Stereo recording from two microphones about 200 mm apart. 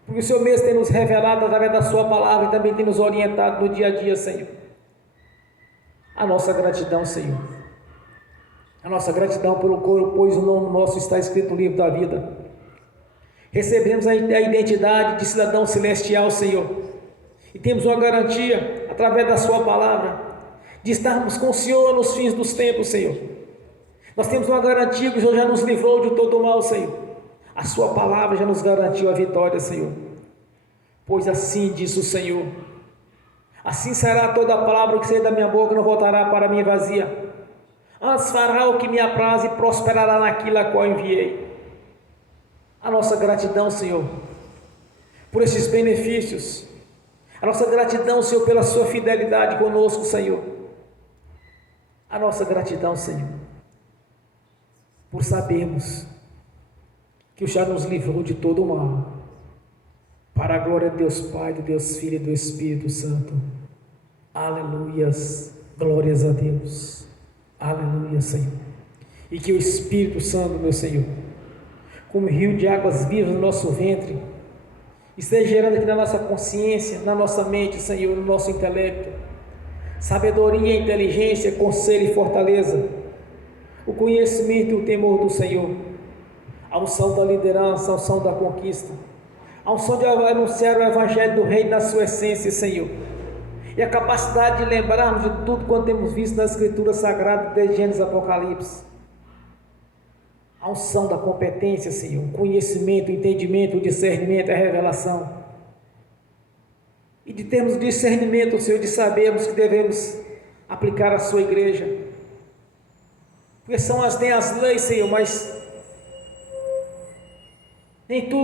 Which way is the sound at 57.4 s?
50° right (ahead or behind).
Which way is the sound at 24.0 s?
50° right (ahead or behind).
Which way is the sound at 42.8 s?
50° right (ahead or behind).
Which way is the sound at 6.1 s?
50° right (ahead or behind).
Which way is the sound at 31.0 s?
50° right (ahead or behind).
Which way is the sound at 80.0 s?
50° right (ahead or behind).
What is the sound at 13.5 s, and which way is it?
A man's voice, 50° right (ahead or behind).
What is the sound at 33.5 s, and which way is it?
A man's voice, 50° right (ahead or behind).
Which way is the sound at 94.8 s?
50° right (ahead or behind).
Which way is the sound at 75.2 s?
50° right (ahead or behind).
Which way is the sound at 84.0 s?
50° right (ahead or behind).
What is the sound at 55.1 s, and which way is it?
A man's voice, 50° right (ahead or behind).